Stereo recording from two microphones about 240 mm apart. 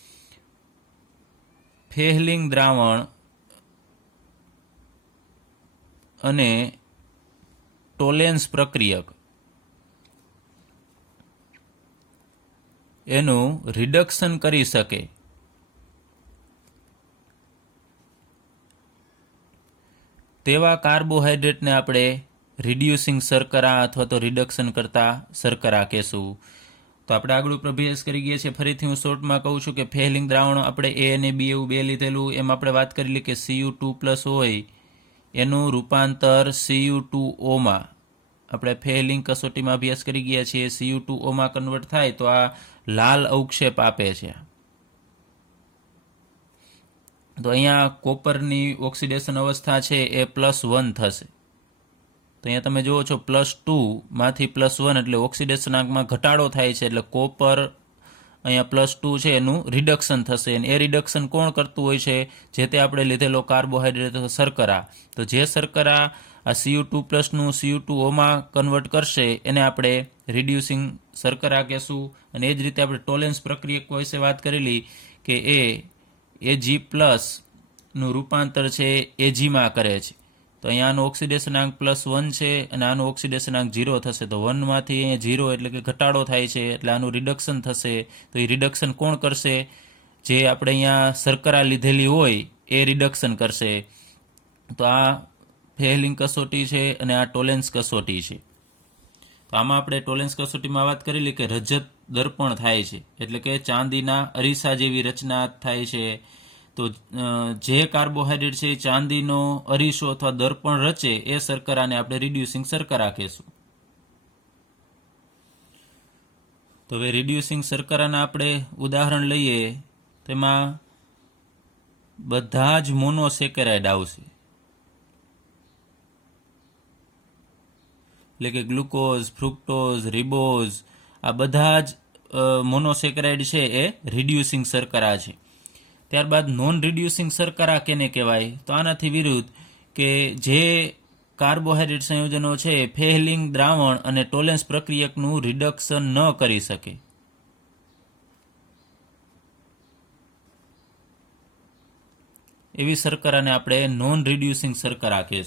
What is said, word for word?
ફેહલિંગ દ્રાવણ અને ટોલેન્સ પ્રક્રિયક એનું રિડક્શન કરી શકે તેવા કાર્બોહાઈડ્રેટને આપણે રિડ્યુસિંગ શર્કરા અથવા તો રિડક્શન કરતા શર્કરા કહેશું. તો આપણે આગળ ઉપર અભ્યાસ કરી ગયા છીએ. ફરીથી હું શોર્ટમાં કહું છું કે ફેહલિંગ દ્રાવણો આપણે એ અને બી એવું બે લીધેલું. એમ આપણે વાત કરેલી કે સી યુ ટુ પ્લસ હોય એનું રૂપાંતર સી યુ ટુ ઓમાં આપણે ફેહલિંગ કસોટીમાં અભ્યાસ કરી ગયા છીએ. સી યુ ટુ ઓમાં કન્વર્ટ થાય તો આ લાલ અવક્ષેપ આપે છે. તો અહીંયા કોપરની ઓક્સિડેશન અવસ્થા છે એ પ્લસ વન થશે. તો અહીંયા તમે જુઓ છો પ્લસ ટુ માંથી પ્લસ વન એટલે ઓક્સિડેશનાંકમાં ઘટાડો થાય છે. એટલે કોપર અહીંયા પ્લસ ટુ છે એનું રિડક્શન થશે. અને એ રિડક્શન કોણ કરતું હોય છે? જે તે આપણે લીધેલો કાર્બોહાઈડ્રેટ શર્કરા. તો જે શર્કરા આ C you two પ્લસનું C you two ઓમાં કન્વર્ટ કરશે એને આપણે રિડ્યુસિંગ શર્કરા કહેશું. અને એ જ રીતે આપણે ટોલેન્સ પ્રક્રિયક વિશે વાત કરેલી કે એ એજી પ્લસનું રૂપાંતર છે એજીમાં કરે છે. તો અહીંયા આનો ઓક્સિડેશનાંક પ્લસ વન છે અને આનો ઓક્સિડેશનાંક ઝીરો થશે. તો વનમાંથી અહીંયા ઝીરો એટલે કે ઘટાડો થાય છે એટલે આનું રિડક્શન થશે. તો એ રિડક્શન કોણ કરશે? જે આપણે અહીંયા શર્કરા લીધેલી હોય એ રિડક્શન કરશે. તો આ ફેહલિંગ કસોટી છે અને આ ટોલેન્સ કસોટી છે. તો આમાં આપણે ટોલેન્સ કસોટીમાં વાત કરેલી કે રજત દર્પણ થાય છે એટલે કે ચાંદીના અરીસા જેવી રચના થાય છે. તો જે કાર્બોહાઈડ્રેટ છે ચાંદીનો અરીસો અથવા દર્પણ રચે એ શર્કરાને આપણે રિડ્યુસિંગ શર્કરા કહેશું. તો હવે રિડ્યુસિંગ શર્કરાના આપણે ઉદાહરણ લઈએ. તેમાં બધા જ મોનોસેકેરાઇડ આવશે એટલે કે ગ્લુકોઝ, ફ્રુક્ટોઝ, રિબોઝ આ બધા જ મોનોસેકેરાઇડ છે એ રિડ્યુસિંગ શર્કરા છે. ત્યારબાદ નોન રિડ્યુસિંગ શર્કરા કેને કહેવાય? તો આનાથી વિરુદ્ધ કે જે કાર્બોહાઈડ્રેટ સંયોજનો છે ફેહલિંગ દ્રાવણ અને ટોલેન્સ પ્રક્રિયકનું રિડક્શન ન કરી શકે. એવી શર્કરાને આપણે નોન રિડ્યુસિંગ શર્કરા કહેશું.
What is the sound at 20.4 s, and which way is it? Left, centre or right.
Speech, right.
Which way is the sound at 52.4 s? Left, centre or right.
Right.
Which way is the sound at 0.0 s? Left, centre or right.
Right.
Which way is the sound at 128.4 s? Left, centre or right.
Right.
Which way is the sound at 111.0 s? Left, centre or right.
Right.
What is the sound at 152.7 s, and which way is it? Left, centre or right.
Speech, right.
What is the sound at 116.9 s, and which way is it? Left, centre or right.
Speech, right.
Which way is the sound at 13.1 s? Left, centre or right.
Right.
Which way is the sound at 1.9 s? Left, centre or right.
Right.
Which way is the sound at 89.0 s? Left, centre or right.
Right.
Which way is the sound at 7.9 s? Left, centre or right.
Right.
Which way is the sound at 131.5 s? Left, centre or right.
Right.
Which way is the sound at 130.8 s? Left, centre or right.
Right.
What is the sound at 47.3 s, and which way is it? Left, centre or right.
Speech, right.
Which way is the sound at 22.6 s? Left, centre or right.
Right.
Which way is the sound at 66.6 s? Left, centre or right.
Right.